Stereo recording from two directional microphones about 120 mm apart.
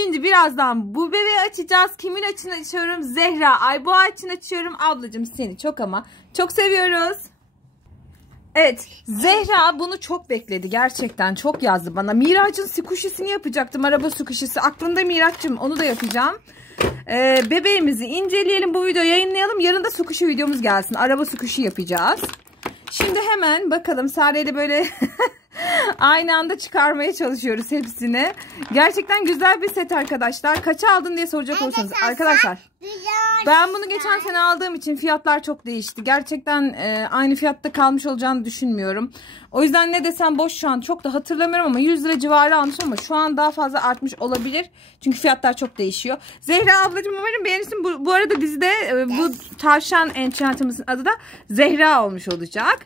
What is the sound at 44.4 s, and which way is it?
A woman's voice, 50° left (ahead or behind).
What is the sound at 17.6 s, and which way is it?
A woman's voice, 15° left (ahead or behind).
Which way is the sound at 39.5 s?
50° left (ahead or behind).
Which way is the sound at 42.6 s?
25° left (ahead or behind).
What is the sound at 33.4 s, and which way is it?
A woman's voice, 30° left (ahead or behind).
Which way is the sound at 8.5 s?
25° left (ahead or behind).